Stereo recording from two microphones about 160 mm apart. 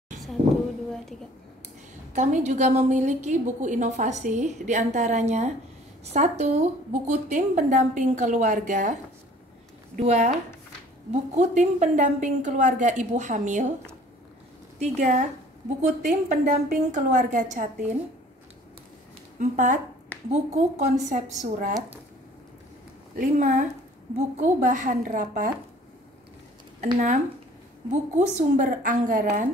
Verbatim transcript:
Satu, dua, tiga. Kami juga memiliki buku inovasi, diantaranya satu, buku tim pendamping keluarga. Dua, buku tim pendamping keluarga ibu hamil. Tiga, buku tim pendamping keluarga catin. Empat, buku konsep surat. Lima, buku bahan rapat. Enam, buku sumber anggaran.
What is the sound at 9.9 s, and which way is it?
A woman's voice, 45° right (ahead or behind).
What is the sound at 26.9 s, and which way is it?
A woman's voice, 50° right (ahead or behind).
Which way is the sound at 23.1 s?
50° right (ahead or behind).